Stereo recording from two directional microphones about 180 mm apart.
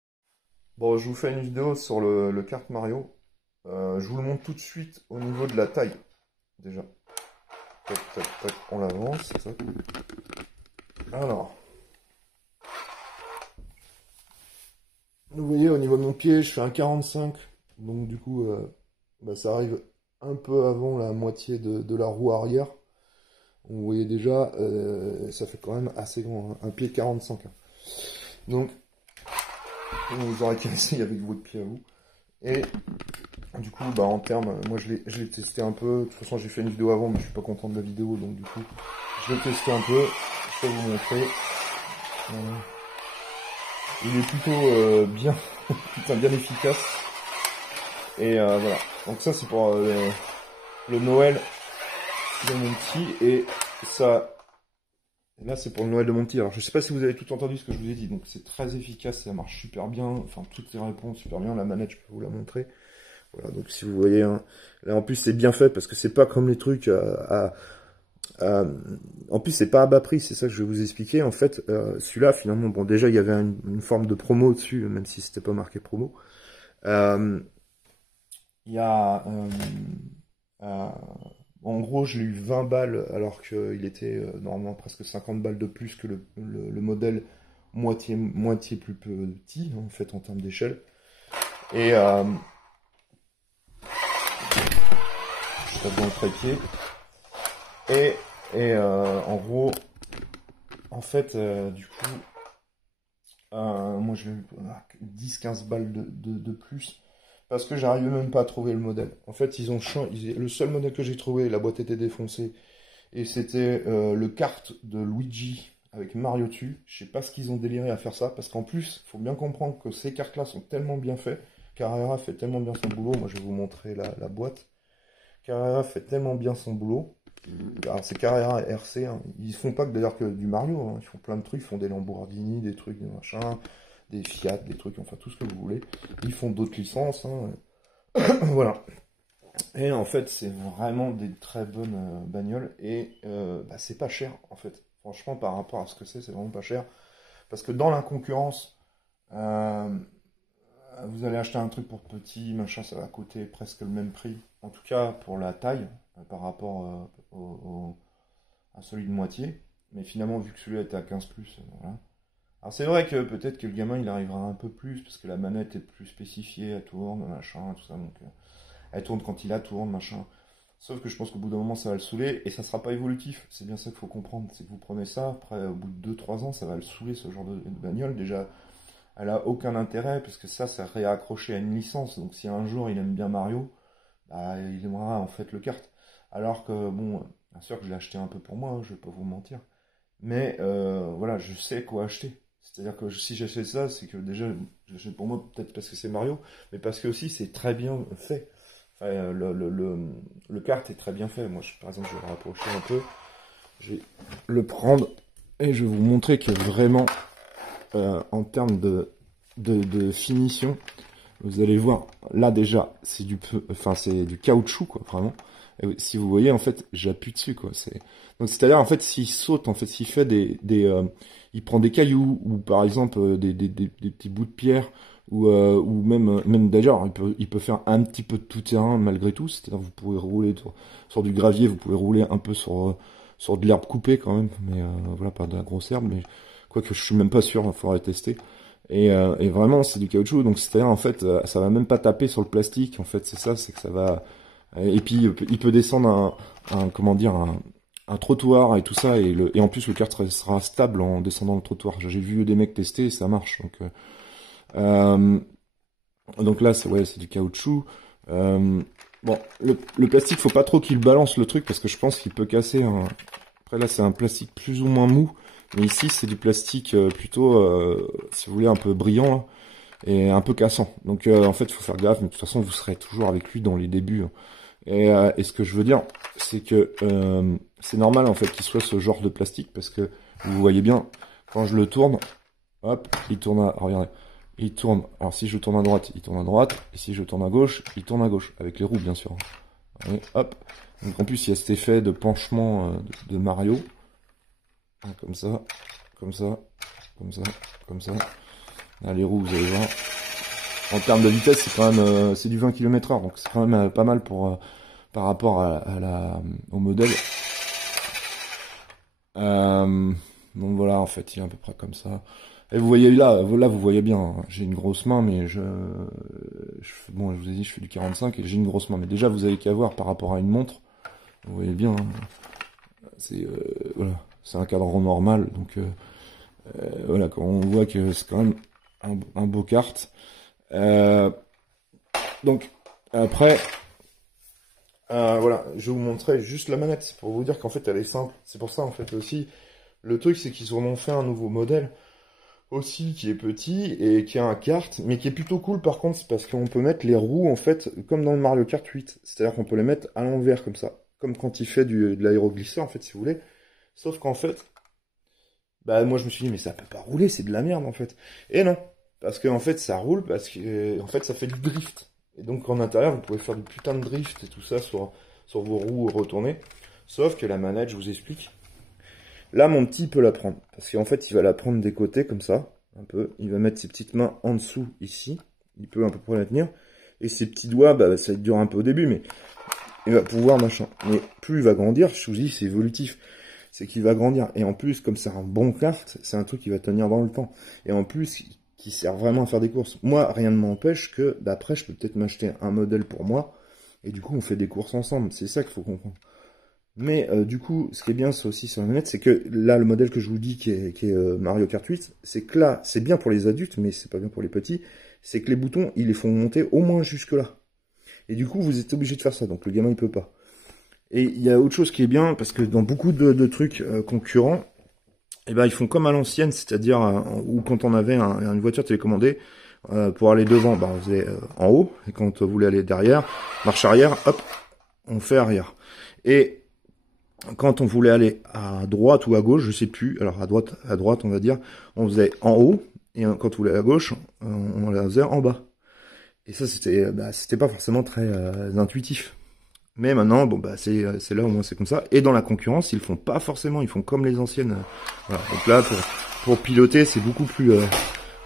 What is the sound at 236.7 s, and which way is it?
Speech, 25° right (ahead or behind).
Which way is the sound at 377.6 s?
15° right (ahead or behind).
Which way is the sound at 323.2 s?
30° right (ahead or behind).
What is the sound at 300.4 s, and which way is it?
Tools, centre (ahead or behind).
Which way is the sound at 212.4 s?
25° right (ahead or behind).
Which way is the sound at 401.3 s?
15° right (ahead or behind).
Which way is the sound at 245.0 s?
25° right (ahead or behind).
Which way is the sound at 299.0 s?
30° right (ahead or behind).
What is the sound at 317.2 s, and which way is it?
Speech, 25° right (ahead or behind).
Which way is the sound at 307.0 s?
Centre (ahead or behind).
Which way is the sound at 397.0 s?
20° right (ahead or behind).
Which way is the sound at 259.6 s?
40° right (ahead or behind).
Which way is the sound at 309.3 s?
35° right (ahead or behind).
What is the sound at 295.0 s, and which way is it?
Speech, 25° right (ahead or behind).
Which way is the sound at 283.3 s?
30° right (ahead or behind).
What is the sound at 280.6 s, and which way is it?
Speech, 30° right (ahead or behind).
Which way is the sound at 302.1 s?
20° right (ahead or behind).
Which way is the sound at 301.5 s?
30° right (ahead or behind).